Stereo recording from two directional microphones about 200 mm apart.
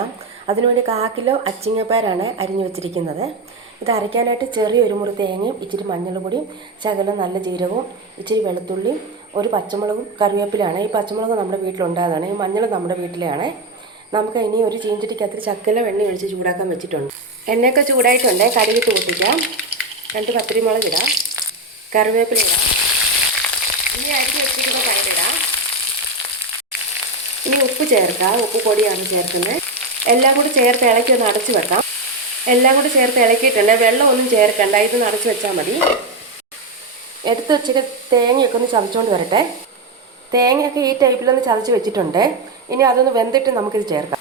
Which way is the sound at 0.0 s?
30° right (ahead or behind).